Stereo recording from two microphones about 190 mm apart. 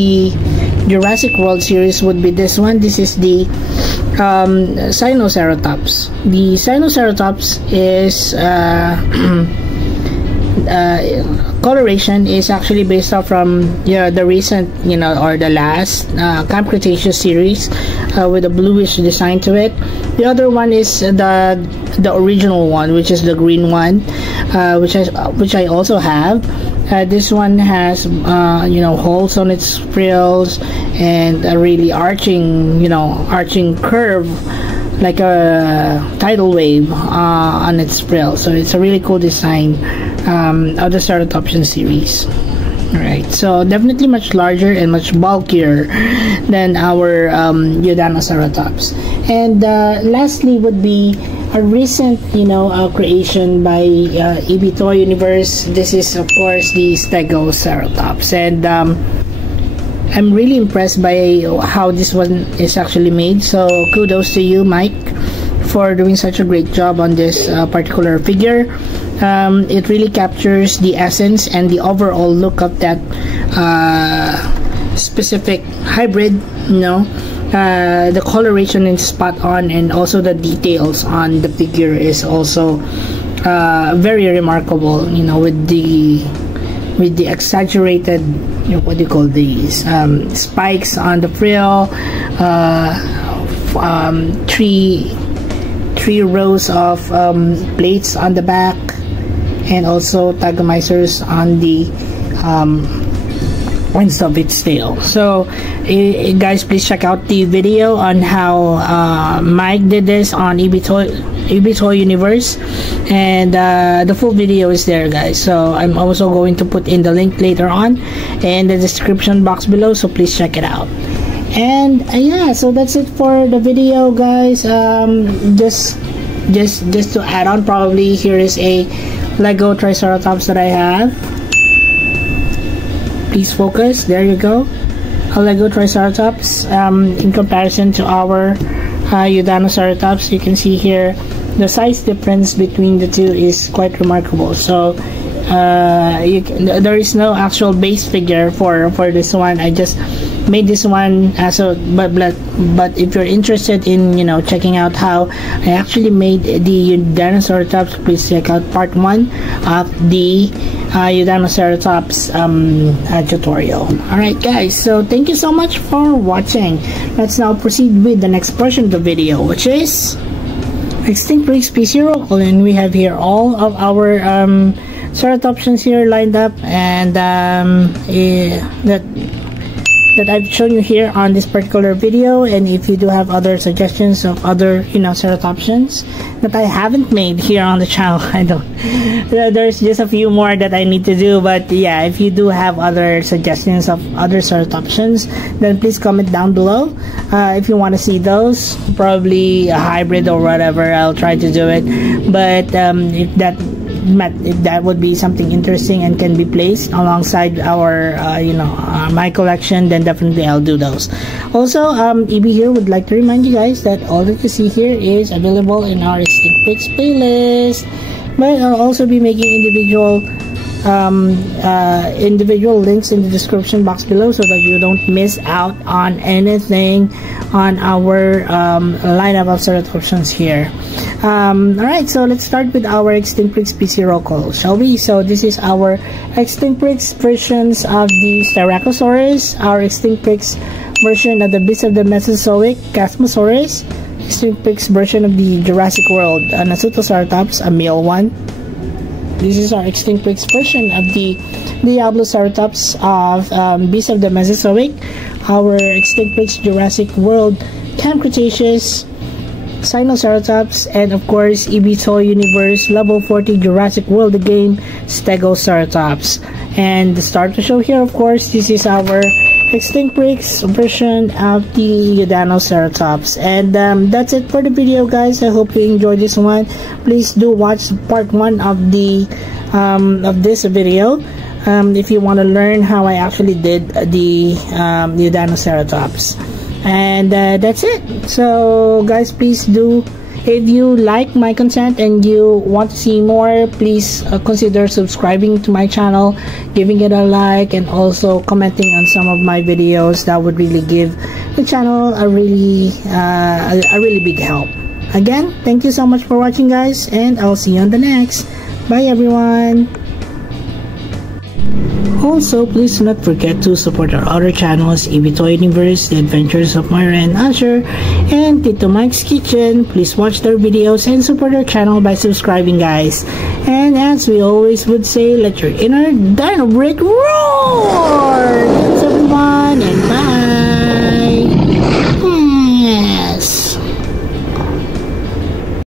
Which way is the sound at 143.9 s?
10° right (ahead or behind).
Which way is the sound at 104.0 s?
15° right (ahead or behind).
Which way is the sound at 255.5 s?
20° left (ahead or behind).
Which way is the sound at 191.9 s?
10° right (ahead or behind).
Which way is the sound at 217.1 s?
25° right (ahead or behind).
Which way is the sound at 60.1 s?
5° right (ahead or behind).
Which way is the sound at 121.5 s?
15° right (ahead or behind).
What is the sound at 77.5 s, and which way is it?
Speech, 5° right (ahead or behind).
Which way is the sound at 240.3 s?
15° right (ahead or behind).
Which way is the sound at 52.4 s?
30° right (ahead or behind).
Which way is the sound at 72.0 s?
Centre (ahead or behind).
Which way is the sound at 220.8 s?
15° right (ahead or behind).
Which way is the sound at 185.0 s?
20° right (ahead or behind).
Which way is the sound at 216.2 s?
Centre (ahead or behind).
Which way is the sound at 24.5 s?
Centre (ahead or behind).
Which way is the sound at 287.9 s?
20° right (ahead or behind).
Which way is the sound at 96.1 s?
15° right (ahead or behind).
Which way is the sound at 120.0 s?
5° left (ahead or behind).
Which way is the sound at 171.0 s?
10° right (ahead or behind).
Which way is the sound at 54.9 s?
Centre (ahead or behind).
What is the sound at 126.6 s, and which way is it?
A woman's voice, 5° right (ahead or behind).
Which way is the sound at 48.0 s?
15° right (ahead or behind).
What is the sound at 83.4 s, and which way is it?
Speech, 5° right (ahead or behind).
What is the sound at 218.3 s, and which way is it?
Ding, 10° right (ahead or behind).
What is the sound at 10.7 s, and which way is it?
Speech, 5° right (ahead or behind).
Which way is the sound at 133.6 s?
10° right (ahead or behind).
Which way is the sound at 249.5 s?
30° right (ahead or behind).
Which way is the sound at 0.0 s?
5° left (ahead or behind).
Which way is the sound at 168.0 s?
15° right (ahead or behind).